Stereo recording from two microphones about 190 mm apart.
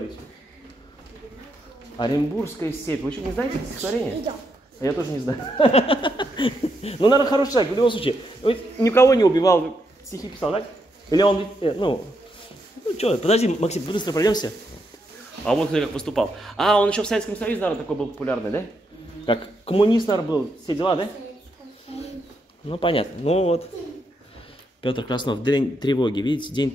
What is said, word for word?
Оренбургская степь. Вы что, не знаете это стихотворение? Я тоже не знаю. Ну, наверное, хороший человек, в любом случае. Никого не убивал, стихи писал, да? Или он, ну, ну что, подожди, Максим, быстро пройдемся. А вот как поступал. А, он еще в Советском Союзе, наверное, такой был популярный, да? Как коммунист, наверное, был, все дела, да? Ну, понятно. Ну, вот. Петр Краснов, день тревоги, видите, день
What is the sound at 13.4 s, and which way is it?
Speech, 35° left (ahead or behind).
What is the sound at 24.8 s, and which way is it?
Speech, 25° left (ahead or behind).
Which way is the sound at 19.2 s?
25° left (ahead or behind).